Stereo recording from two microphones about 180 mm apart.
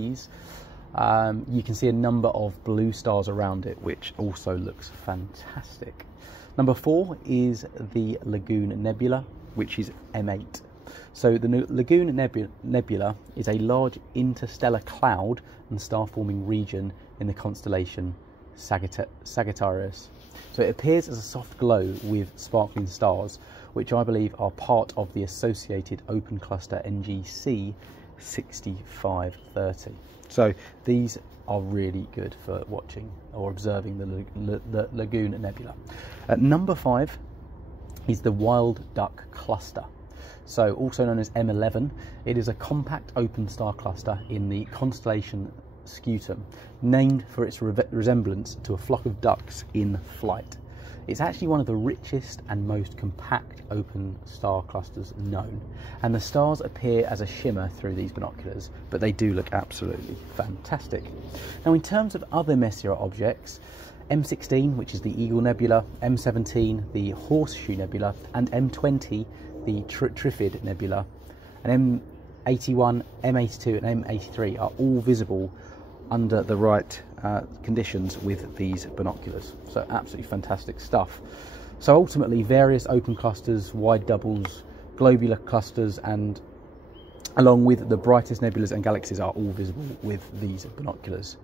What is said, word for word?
Um, you can see a number of blue stars around it, which also looks fantastic. Number four is the Lagoon Nebula, which is M eight. So the Lagoon Nebula is a large interstellar cloud and star-forming region in the constellation Sagittarius. So it appears as a soft glow with sparkling stars, which I believe are part of the associated open cluster N G C sixty-five thirty. So these are really good for watching or observing the, La the Lagoon Nebula. At number five is the Wild Duck Cluster. So also known as M eleven, it is a compact open star cluster in the constellation Scutum, named for its re resemblance to a flock of ducks in flight. It's actually one of the richest and most compact open star clusters known, and the stars appear as a shimmer through these binoculars, but they do look absolutely fantastic. Now, in terms of other Messier objects, M sixteen, which is the Eagle Nebula, M seventeen, the Horseshoe Nebula, and M twenty, the Tr Trifid Nebula, and M eighty-one, M eighty-two and M eighty-three are all visible under the right uh, conditions with these binoculars. So absolutely fantastic stuff. So ultimately, various open clusters, wide doubles, globular clusters, and along with the brightest nebulas and galaxies are all visible with these binoculars.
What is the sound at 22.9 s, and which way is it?
Speech, 20° right (ahead or behind).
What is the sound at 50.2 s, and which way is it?
Speech, 25° right (ahead or behind).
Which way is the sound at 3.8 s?
5° right (ahead or behind).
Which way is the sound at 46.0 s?
20° right (ahead or behind).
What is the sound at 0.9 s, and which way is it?
Speech, 20° right (ahead or behind).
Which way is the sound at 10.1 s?
20° right (ahead or behind).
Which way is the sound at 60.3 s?
25° right (ahead or behind).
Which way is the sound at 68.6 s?
20° right (ahead or behind).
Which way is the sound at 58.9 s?
5° right (ahead or behind).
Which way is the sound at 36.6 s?
20° right (ahead or behind).